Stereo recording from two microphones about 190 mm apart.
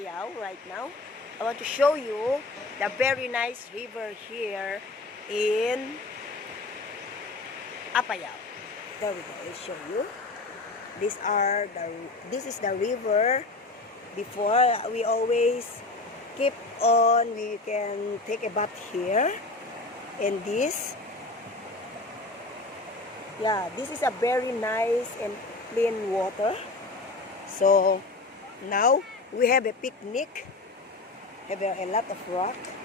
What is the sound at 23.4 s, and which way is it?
Speech, 20° left (ahead or behind).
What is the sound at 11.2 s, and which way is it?
Speech, 40° left (ahead or behind).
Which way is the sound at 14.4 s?
30° left (ahead or behind).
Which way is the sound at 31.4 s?
35° left (ahead or behind).